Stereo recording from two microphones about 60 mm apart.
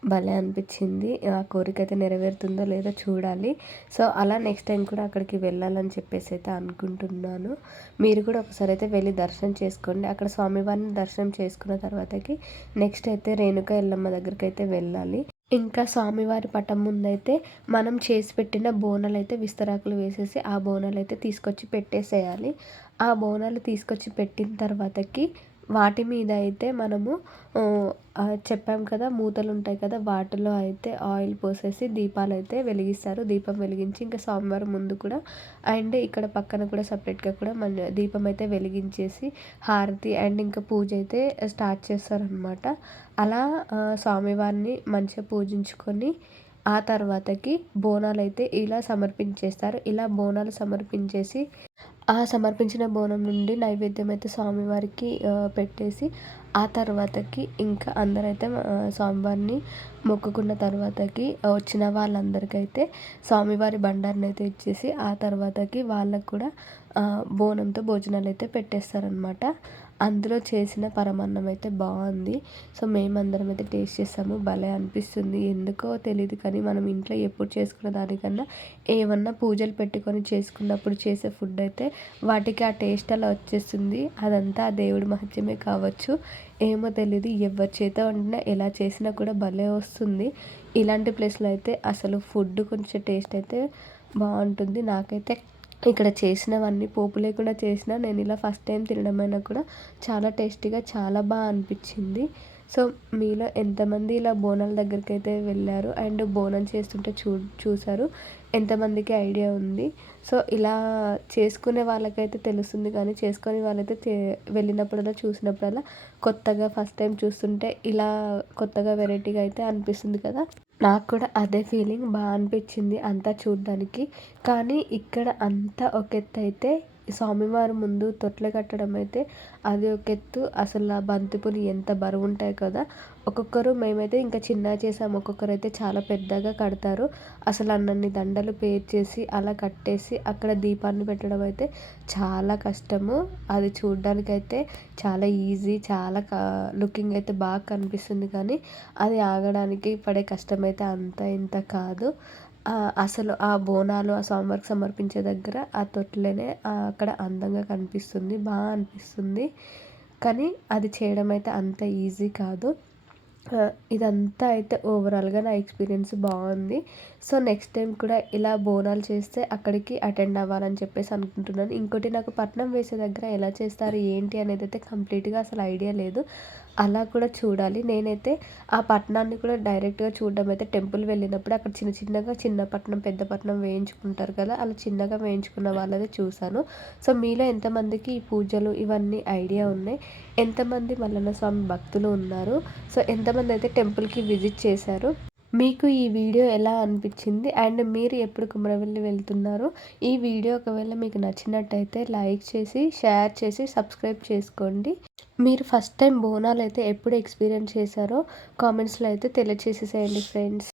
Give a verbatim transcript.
భలే అనిపించింది. ఆ కోరిక అయితే నెరవేరుతుందో లేదో చూడాలి. సో అలా నెక్స్ట్ టైం కూడా అక్కడికి వెళ్ళాలని చెప్పేసి అయితే అనుకుంటున్నాను. మీరు కూడా ఒకసారి అయితే వెళ్ళి దర్శనం చేసుకోండి. అక్కడ స్వామివారిని దర్శనం చేసుకున్న తర్వాతకి నెక్స్ట్ అయితే రేణుకా ఎల్లమ్మ దగ్గరికి అయితే వెళ్ళాలి. ఇంకా స్వామివారి పటం ముందైతే మనం చేసి పెట్టిన బోనాలు అయితే విస్తరాకులు వేసేసి ఆ బోనాలు అయితే తీసుకొచ్చి పెట్టేసేయాలి. ఆ బోనాలు తీసుకొచ్చి పెట్టిన తర్వాతకి వాటి మీద అయితే మనము చెప్పాం కదా మూతలు ఉంటాయి కదా, వాటిలో అయితే ఆయిల్ పోసేసి దీపాలు అయితే వెలిగిస్తారు. దీపం వెలిగించి ఇంకా స్వామివారి ముందు కూడా అండ్ ఇక్కడ పక్కన కూడా సపరేట్గా కూడా మన దీపం అయితే వెలిగించేసి హారతి అండ్ ఇంకా పూజ అయితే స్టార్ట్ చేస్తారనమాట. అలా స్వామివారిని మంచిగా పూజించుకొని ఆ తర్వాతకి బోనాలు అయితే ఇలా సమర్పించేస్తారు. ఇలా బోనాలు సమర్పించేసి ఆ సమర్పించిన బోనం నుండి నైవేద్యం అయితే స్వామివారికి పెట్టేసి ఆ తర్వాతకి ఇంకా అందరైతే స్వామివారిని మొక్కుకున్న తర్వాతకి వచ్చిన వాళ్ళందరికైతే స్వామివారి బండారిని అయితే ఇచ్చేసి ఆ తర్వాతకి వాళ్ళకు కూడా బోనంతో భోజనాలు అయితే పెట్టేస్తారనమాట. అందులో చేసిన పరమాన్నం అయితే బాగుంది. సో మేమందరం అయితే టేస్ట్ చేస్తాము. భలే అనిపిస్తుంది. ఎందుకో తెలియదు కానీ మనం ఇంట్లో ఎప్పుడు చేసుకున్న దానికన్నా ఏమన్నా పూజలు పెట్టుకొని చేసుకున్నప్పుడు చేసే ఫుడ్ అయితే వాటికి ఆ టేస్ట్ అలా వచ్చేస్తుంది. అదంతా ఆ దేవుడి మహత్యమే కావచ్చు, ఏమో తెలియదు. ఎవరి చేత వండినా ఎలా చేసినా కూడా భలే వస్తుంది. ఇలాంటి ప్లేస్లో అయితే అసలు ఫుడ్ కొంచెం టేస్ట్ అయితే బాగుంటుంది. నాకైతే ఇక్కడ చేసినవన్నీ పోపు లేకుండా చేసిన నేను ఇలా ఫస్ట్ టైం తినడమైనా కూడా చాలా టేస్టీగా చాలా బాగా అనిపించింది. సో మీలో ఎంతమంది ఇలా బోనాల దగ్గరికి అయితే వెళ్ళారు అండ్ బోనం చేస్తుంటే చూ చూసారు ఎంతమందికి ఐడియా ఉంది. సో ఇలా చేసుకునే వాళ్ళకైతే తెలుస్తుంది కానీ చేసుకునే వాళ్ళైతే వెళ్ళినప్పుడల్లా చూసినప్పుడల్లా కొత్తగా ఫస్ట్ టైం చూస్తుంటే ఇలా కొత్తగా వెరైటీగా అయితే అనిపిస్తుంది కదా. నాకు కూడా అదే ఫీలింగ్ బాగా అనిపించింది అంతా చూడడానికి. కానీ ఇక్కడ అంతా ఒక ఎత్తు అయితే స్వామివారి ముందు తొట్ల కట్టడం అయితే అది ఒక ఎత్తు. అసలు ఆ బంతిపూలు ఎంత బరువు ఉంటాయి కదా. ఒక్కొక్కరు మేమైతే ఇంకా చిన్నగా చేసాము, ఒక్కొక్కరు అయితే చాలా పెద్దగా కడతారు. అసలు అన్నన్ని దండలు పేర్చేసి అలా కట్టేసి అక్కడ దీపాన్ని పెట్టడం అయితే చాలా కష్టము. అది చూడడానికైతే చాలా ఈజీ, చాలా లుకింగ్ అయితే బాగా కనిపిస్తుంది కానీ అది ఆగడానికి పడే కష్టం అయితే అంత ఇంత కాదు. అసలు ఆ బోనాలు ఆ స్వామివారికి సమర్పించే దగ్గర ఆ తొట్లనే అక్కడ అందంగా కనిపిస్తుంది, బాగా అనిపిస్తుంది. కానీ అది చేయడం అయితే అంత ఈజీ కాదు. ఇదంతా అయితే ఓవరాల్గా నా ఎక్స్పీరియన్స్ బాగుంది. సో నెక్స్ట్ టైం కూడా ఇలా బోనాలు చేస్తే అక్కడికి అటెండ్ అవ్వాలని చెప్పేసి అనుకుంటున్నాను. ఇంకోటి నాకు పట్నం వేసే దగ్గర ఎలా చేస్తారు ఏంటి అనేది అయితే కంప్లీట్గా అసలు ఐడియా లేదు. అలా కూడా చూడాలి. నేనైతే ఆ పట్నాన్ని కూడా డైరెక్ట్గా చూడడం అయితే టెంపుల్ వెళ్ళినప్పుడు అక్కడ చిన్న చిన్నగా చిన్న పట్నం పెద్ద పట్నం వేయించుకుంటారు కదా, అలా చిన్నగా వేయించుకున్న వాళ్ళదే చూశాను. సో మీలో ఎంతమందికి ఈ పూజలు ఇవన్నీ ఐడియా ఉన్నాయి, ఎంతమంది మల్లన్న స్వామి భక్తులు ఉన్నారు, సో ఎంతమంది అయితే టెంపుల్కి విజిట్ చేశారు, మీకు ఈ వీడియో ఎలా అనిపించింది అండ్ మీరు ఎప్పుడు కుమరవెల్లి వెళ్తున్నారు? ఈ వీడియో ఒకవేళ మీకు నచ్చినట్టయితే లైక్ చేసి షేర్ చేసి సబ్స్క్రైబ్ చేసుకోండి. మీరు ఫస్ట్ టైం బోనాలు అయితే ఎప్పుడు ఎక్స్పీరియన్స్ చేశారో కామెంట్స్లో అయితే తెలియచేసేసేయండి ఫ్రెండ్స్.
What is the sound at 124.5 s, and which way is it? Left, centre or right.
A woman's voice, right.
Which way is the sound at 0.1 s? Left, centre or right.
Right.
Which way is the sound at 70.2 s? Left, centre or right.
Right.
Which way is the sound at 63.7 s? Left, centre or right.
Right.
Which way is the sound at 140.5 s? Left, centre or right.
Right.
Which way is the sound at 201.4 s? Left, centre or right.
Right.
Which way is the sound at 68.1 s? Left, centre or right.
Right.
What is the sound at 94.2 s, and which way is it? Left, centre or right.
Speech, right.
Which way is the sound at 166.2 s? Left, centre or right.
Centre.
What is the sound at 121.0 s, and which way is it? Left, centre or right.
A woman's voice, right.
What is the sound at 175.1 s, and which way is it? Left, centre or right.
A woman's voice, right.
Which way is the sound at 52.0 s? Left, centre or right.
Right.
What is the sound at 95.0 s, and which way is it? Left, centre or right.
A woman's voice, right.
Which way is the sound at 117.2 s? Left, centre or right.
Right.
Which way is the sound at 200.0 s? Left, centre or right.
Right.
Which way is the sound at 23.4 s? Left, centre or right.
Right.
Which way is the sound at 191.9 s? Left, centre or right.
Right.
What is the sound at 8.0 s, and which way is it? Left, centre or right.
Speech, right.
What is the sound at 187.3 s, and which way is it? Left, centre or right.
Speech, right.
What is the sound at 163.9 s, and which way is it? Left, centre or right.
A woman's voice, right.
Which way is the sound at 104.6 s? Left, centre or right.
Right.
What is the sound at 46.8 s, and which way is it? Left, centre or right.
A woman's voice, right.